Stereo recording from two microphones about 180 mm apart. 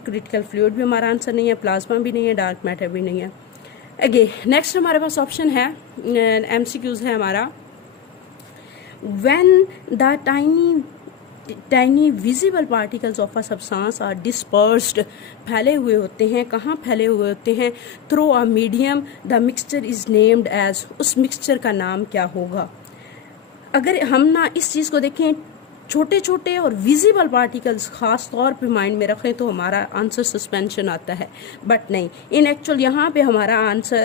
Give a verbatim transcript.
Critical fluid भी हमारा answer नहीं है, प्लाज्मा भी नहीं है, डार्क मैटर भी नहीं है। अगे नेक्स्ट हमारे पास ऑप्शन है, एमसीक्यूज है हमारा, when the tiny tiny visible particles of a substance are dispersed, फैले हुए होते हैं, कहाँ फैले हुए होते हैं, through a medium, the mixture is named as, उस मिक्सचर का नाम क्या होगा। अगर हम ना इस चीज़ को देखें, छोटे छोटे और विजिबल पार्टिकल्स खास तौर पे माइंड में रखें तो हमारा आंसर सस्पेंशन आता है, बट नहीं, इन एक्चुअल यहाँ पे हमारा आंसर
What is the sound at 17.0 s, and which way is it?
Speech, 70° left (ahead or behind).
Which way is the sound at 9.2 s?
70° left (ahead or behind).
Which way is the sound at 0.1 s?
70° left (ahead or behind).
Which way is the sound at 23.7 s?
70° left (ahead or behind).